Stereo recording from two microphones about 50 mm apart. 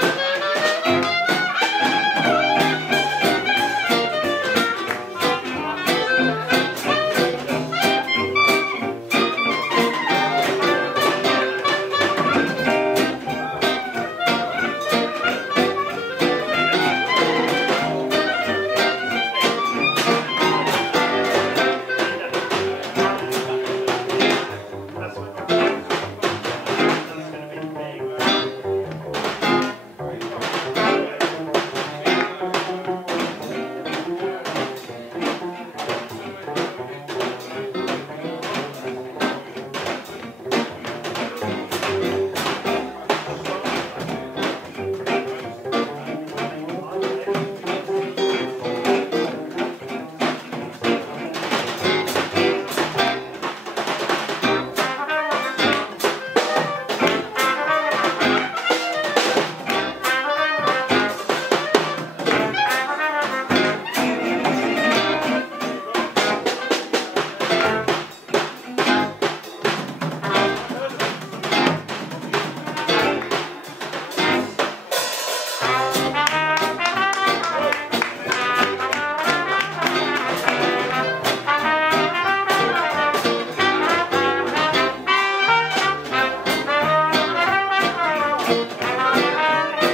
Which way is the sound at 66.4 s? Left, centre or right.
Centre.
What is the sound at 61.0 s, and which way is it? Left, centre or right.
Music, centre.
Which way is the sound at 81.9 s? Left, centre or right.
Centre.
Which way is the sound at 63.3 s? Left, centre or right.
Centre.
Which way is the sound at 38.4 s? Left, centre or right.
Centre.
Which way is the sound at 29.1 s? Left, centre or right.
Centre.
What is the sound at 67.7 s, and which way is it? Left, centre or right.
Music, centre.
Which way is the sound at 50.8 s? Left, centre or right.
Centre.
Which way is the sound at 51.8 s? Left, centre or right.
Centre.